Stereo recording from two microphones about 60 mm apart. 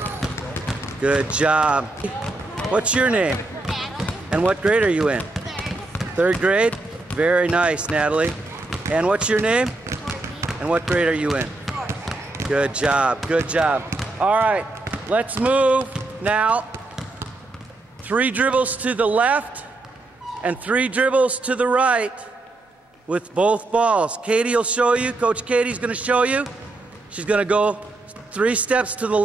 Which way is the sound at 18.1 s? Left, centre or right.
Right.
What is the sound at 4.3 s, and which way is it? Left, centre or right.
Speech, centre.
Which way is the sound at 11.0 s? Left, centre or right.
Centre.